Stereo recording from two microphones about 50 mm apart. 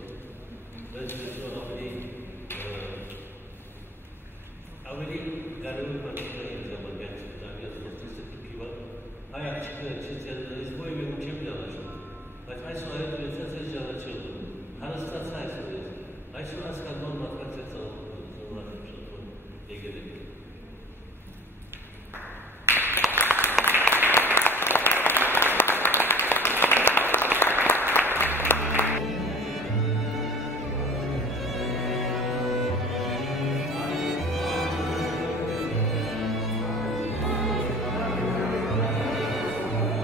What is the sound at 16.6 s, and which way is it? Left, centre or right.
Speech, left.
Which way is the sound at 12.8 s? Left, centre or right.
Left.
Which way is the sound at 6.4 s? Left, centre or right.
Right.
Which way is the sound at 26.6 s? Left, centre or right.
Left.